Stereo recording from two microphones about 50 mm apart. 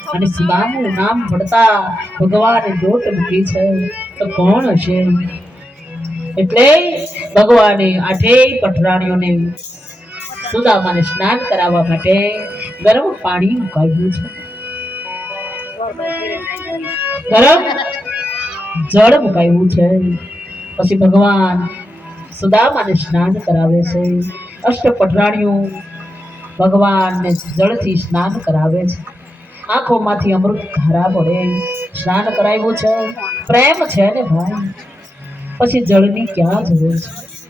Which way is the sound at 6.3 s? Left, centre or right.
Right.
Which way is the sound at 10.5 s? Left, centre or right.
Right.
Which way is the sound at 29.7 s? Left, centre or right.
Right.